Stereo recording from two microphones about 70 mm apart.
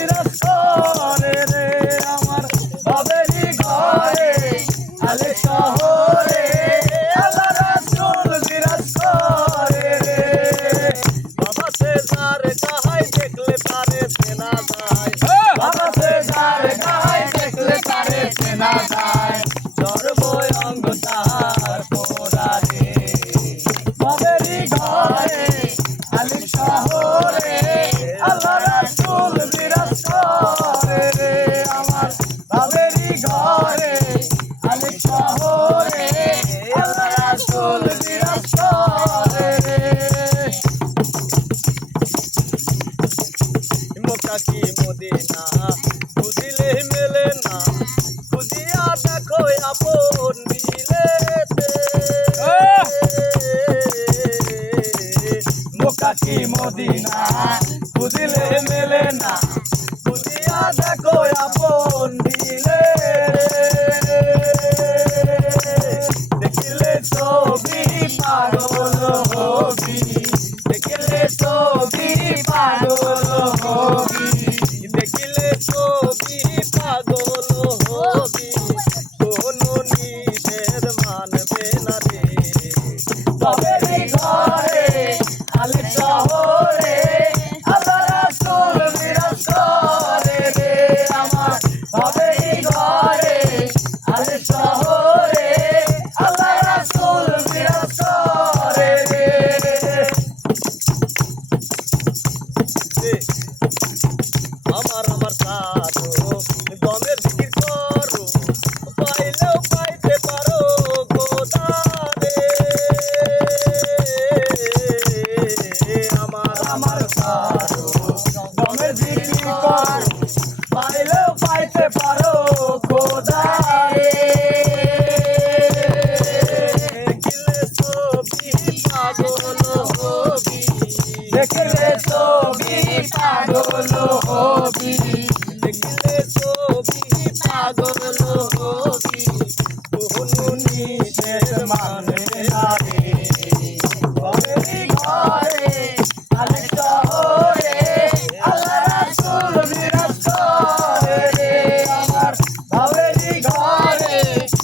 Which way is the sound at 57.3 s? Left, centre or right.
Right.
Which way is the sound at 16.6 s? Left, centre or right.
Right.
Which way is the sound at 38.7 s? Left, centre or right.
Right.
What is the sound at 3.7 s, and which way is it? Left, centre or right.
Music, right.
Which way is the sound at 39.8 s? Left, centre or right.
Right.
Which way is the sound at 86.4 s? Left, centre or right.
Right.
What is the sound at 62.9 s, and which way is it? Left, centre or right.
Music, right.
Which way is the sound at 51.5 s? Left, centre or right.
Centre.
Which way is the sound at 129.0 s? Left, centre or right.
Centre.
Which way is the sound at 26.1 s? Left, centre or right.
Right.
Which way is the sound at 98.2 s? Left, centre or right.
Right.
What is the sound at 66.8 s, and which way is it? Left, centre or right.
Music, right.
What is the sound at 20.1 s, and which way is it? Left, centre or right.
Music, centre.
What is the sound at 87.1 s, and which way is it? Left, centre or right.
Music, right.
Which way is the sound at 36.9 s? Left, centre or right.
Right.